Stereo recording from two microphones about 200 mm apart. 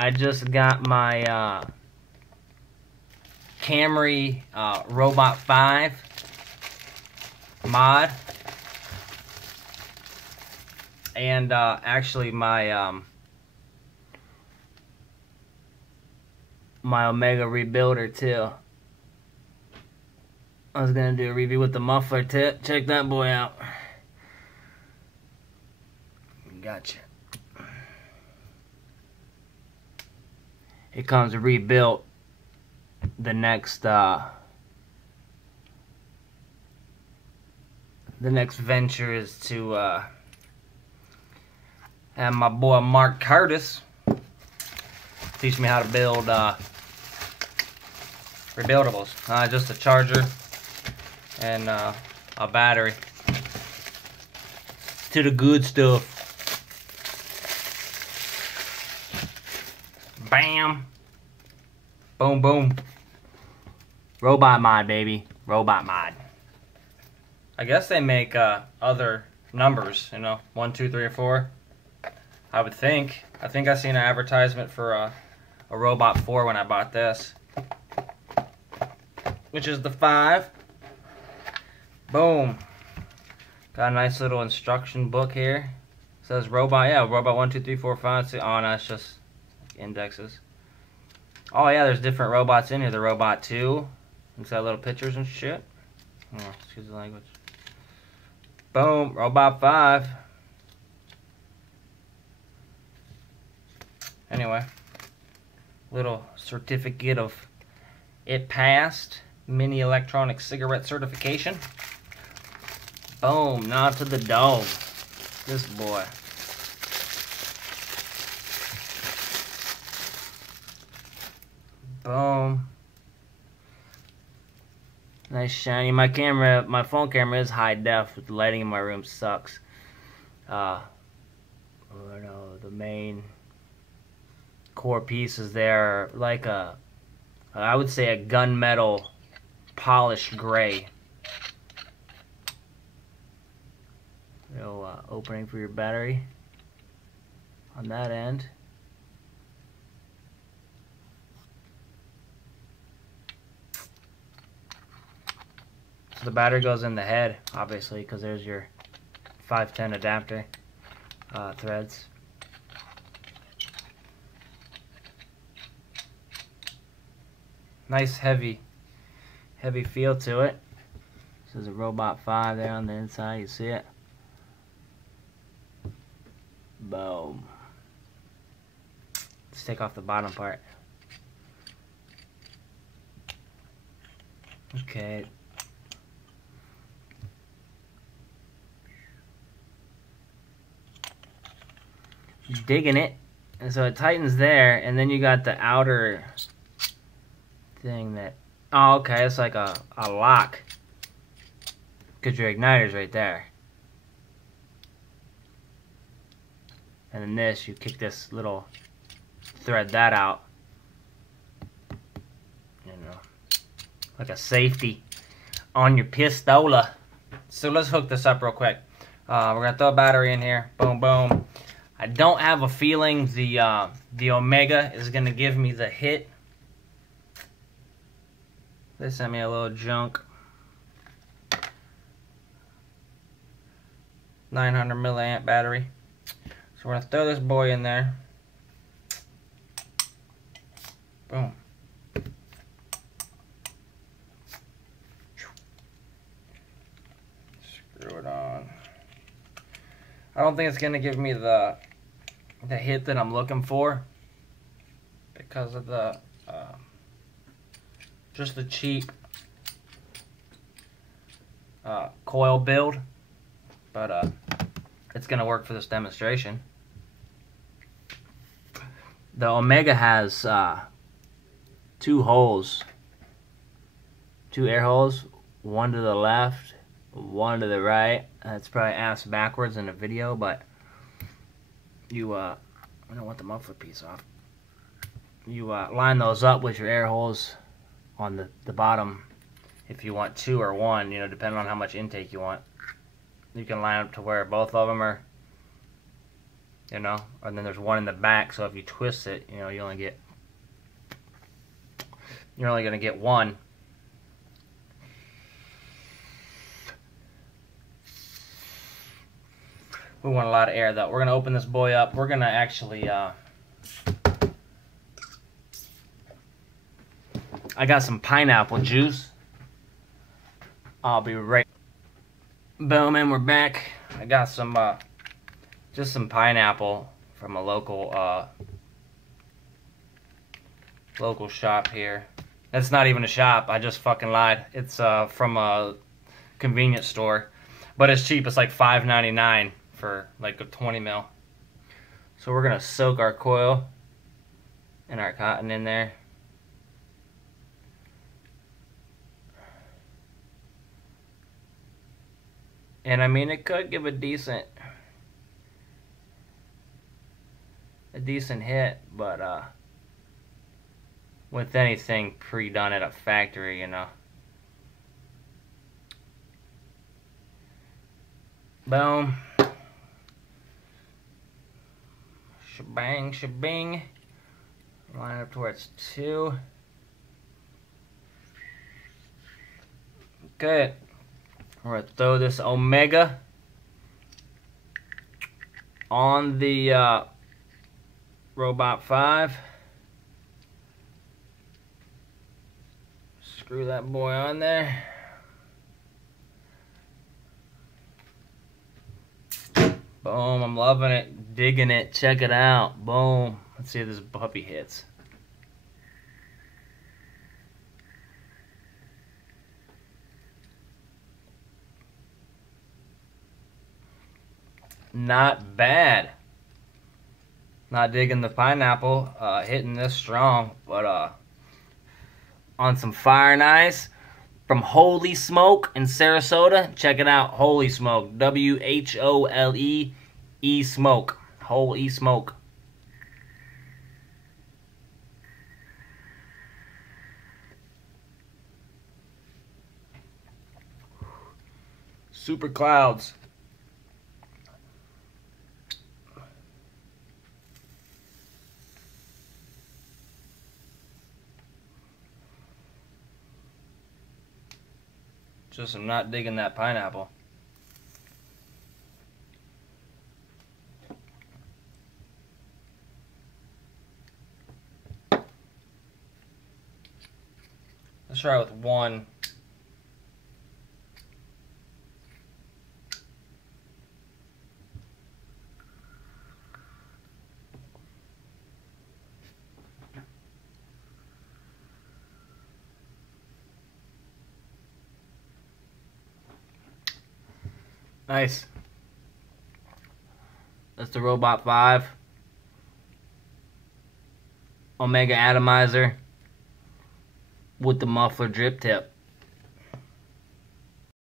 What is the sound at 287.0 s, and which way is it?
Speech, 20° right (ahead or behind).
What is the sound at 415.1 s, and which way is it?
Speech, centre (ahead or behind).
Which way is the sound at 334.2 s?
5° right (ahead or behind).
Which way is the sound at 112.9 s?
Centre (ahead or behind).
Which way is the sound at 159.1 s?
5° right (ahead or behind).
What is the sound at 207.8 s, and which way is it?
Speech, 15° right (ahead or behind).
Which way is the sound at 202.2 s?
Centre (ahead or behind).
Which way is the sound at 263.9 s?
Centre (ahead or behind).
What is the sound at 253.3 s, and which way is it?
Speech, 10° right (ahead or behind).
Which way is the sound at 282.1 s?
10° right (ahead or behind).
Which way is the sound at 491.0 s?
5° right (ahead or behind).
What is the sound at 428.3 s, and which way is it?
Speech, 10° right (ahead or behind).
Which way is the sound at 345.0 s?
5° right (ahead or behind).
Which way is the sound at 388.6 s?
5° right (ahead or behind).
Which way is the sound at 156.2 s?
5° right (ahead or behind).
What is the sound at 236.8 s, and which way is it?
Speech, 5° right (ahead or behind).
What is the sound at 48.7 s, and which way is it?
Speech, 5° right (ahead or behind).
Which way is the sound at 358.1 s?
5° right (ahead or behind).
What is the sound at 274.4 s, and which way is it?
Speech, 10° left (ahead or behind).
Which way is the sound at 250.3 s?
5° left (ahead or behind).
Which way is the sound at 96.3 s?
Centre (ahead or behind).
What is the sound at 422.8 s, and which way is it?
Speech, 5° right (ahead or behind).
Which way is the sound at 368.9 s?
Centre (ahead or behind).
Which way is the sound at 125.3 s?
Centre (ahead or behind).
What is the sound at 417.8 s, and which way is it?
Speech, centre (ahead or behind).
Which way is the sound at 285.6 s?
10° right (ahead or behind).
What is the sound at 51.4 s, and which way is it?
Speech, 5° right (ahead or behind).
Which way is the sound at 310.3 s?
Centre (ahead or behind).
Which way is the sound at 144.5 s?
10° right (ahead or behind).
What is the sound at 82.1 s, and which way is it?
Speech, centre (ahead or behind).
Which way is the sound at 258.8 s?
5° right (ahead or behind).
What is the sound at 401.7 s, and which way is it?
Speech, 10° right (ahead or behind).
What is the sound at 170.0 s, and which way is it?
Speech, 10° right (ahead or behind).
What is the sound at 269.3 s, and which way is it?
Speech, 10° right (ahead or behind).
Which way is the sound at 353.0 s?
5° right (ahead or behind).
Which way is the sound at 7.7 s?
Centre (ahead or behind).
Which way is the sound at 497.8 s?
5° right (ahead or behind).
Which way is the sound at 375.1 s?
10° right (ahead or behind).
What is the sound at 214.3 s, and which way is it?
Speech, 5° left (ahead or behind).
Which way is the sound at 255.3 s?
5° right (ahead or behind).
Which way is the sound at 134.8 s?
5° right (ahead or behind).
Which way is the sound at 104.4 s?
Centre (ahead or behind).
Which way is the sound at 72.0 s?
Centre (ahead or behind).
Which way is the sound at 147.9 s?
10° right (ahead or behind).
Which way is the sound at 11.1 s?
Centre (ahead or behind).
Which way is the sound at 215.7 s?
5° right (ahead or behind).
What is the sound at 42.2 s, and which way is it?
Speech, centre (ahead or behind).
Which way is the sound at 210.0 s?
Centre (ahead or behind).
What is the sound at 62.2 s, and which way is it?
Speech, 5° left (ahead or behind).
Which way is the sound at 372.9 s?
10° right (ahead or behind).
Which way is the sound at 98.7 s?
5° right (ahead or behind).